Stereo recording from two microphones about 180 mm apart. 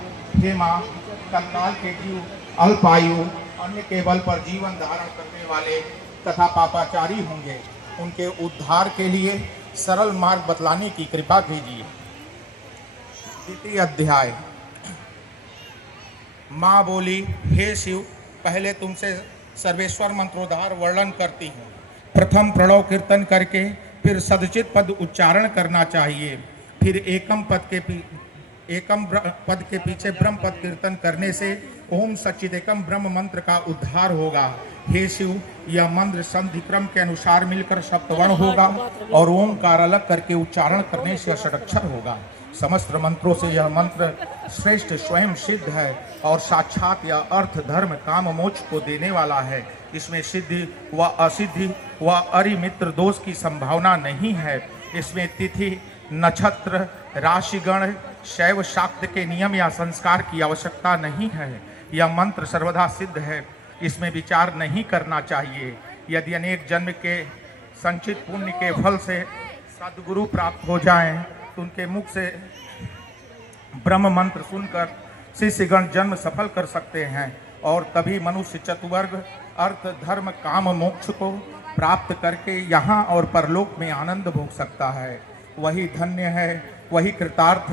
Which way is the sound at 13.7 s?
20° right (ahead or behind).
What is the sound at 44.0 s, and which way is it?
A man's voice, 25° right (ahead or behind).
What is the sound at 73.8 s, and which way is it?
A man's voice, 10° left (ahead or behind).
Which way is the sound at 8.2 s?
15° right (ahead or behind).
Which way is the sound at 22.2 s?
40° right (ahead or behind).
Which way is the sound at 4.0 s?
25° left (ahead or behind).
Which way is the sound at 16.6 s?
35° right (ahead or behind).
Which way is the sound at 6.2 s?
5° right (ahead or behind).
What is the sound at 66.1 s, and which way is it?
A man's voice, centre (ahead or behind).